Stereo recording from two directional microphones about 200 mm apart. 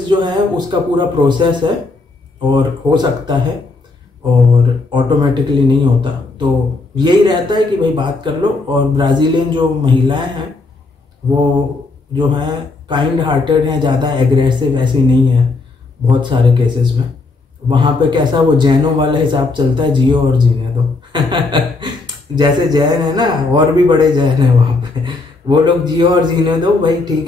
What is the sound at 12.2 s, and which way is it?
Speech, 20° right (ahead or behind).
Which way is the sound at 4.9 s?
25° right (ahead or behind).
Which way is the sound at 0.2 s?
20° right (ahead or behind).